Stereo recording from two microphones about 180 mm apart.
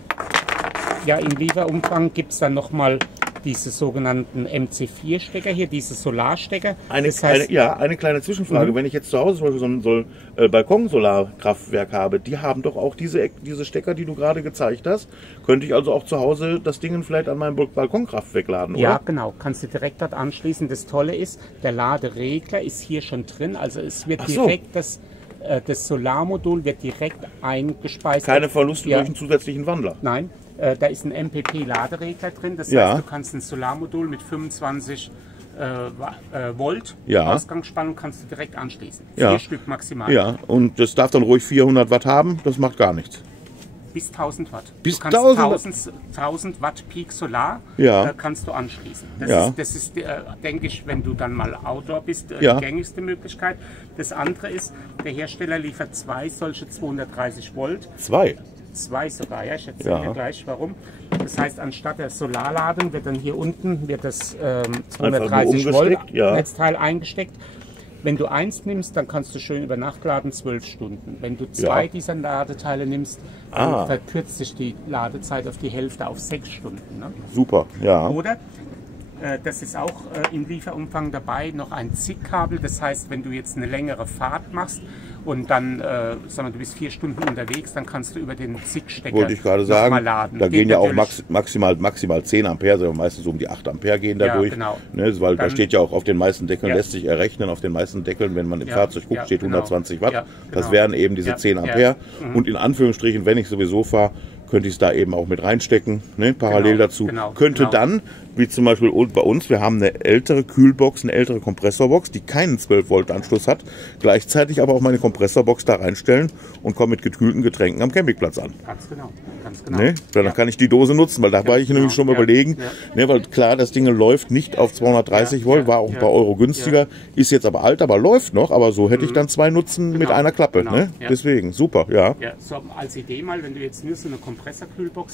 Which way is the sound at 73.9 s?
25° right (ahead or behind).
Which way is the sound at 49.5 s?
5° left (ahead or behind).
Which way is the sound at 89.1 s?
20° right (ahead or behind).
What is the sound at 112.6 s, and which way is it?
Speech, 20° left (ahead or behind).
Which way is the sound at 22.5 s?
30° right (ahead or behind).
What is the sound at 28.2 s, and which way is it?
Speech, 10° right (ahead or behind).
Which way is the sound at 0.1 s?
5° right (ahead or behind).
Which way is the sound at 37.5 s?
5° left (ahead or behind).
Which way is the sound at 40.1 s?
25° right (ahead or behind).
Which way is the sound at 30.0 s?
25° right (ahead or behind).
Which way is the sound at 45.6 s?
10° left (ahead or behind).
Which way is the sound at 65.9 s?
10° right (ahead or behind).